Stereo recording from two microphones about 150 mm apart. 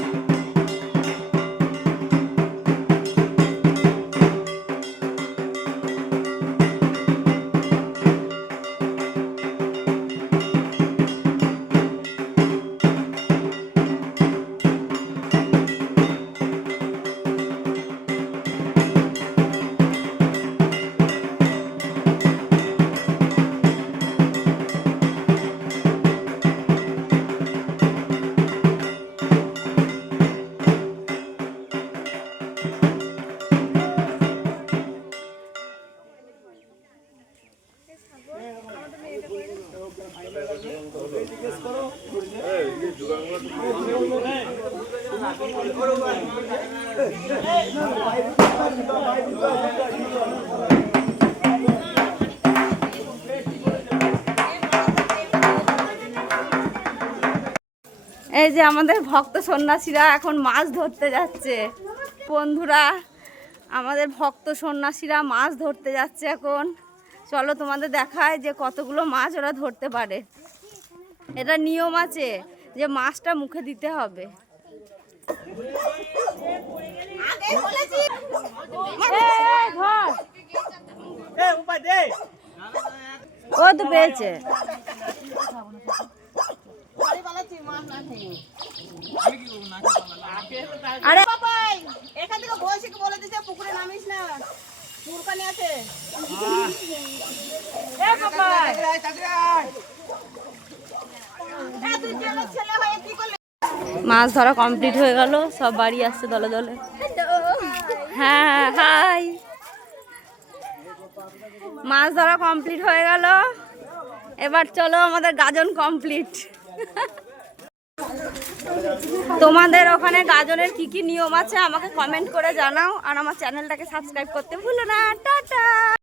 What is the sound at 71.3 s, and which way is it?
A woman's voice, 5° left (ahead or behind).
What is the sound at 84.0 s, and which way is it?
Speech, 10° right (ahead or behind).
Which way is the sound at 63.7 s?
5° right (ahead or behind).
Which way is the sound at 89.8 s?
50° left (ahead or behind).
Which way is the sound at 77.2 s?
20° left (ahead or behind).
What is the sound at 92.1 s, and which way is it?
Speech, 15° right (ahead or behind).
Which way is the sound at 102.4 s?
15° right (ahead or behind).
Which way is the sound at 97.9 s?
15° right (ahead or behind).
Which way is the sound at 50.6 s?
25° right (ahead or behind).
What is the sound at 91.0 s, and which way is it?
A woman's voice, 15° left (ahead or behind).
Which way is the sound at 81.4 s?
20° left (ahead or behind).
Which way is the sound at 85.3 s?
55° left (ahead or behind).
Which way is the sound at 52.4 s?
10° right (ahead or behind).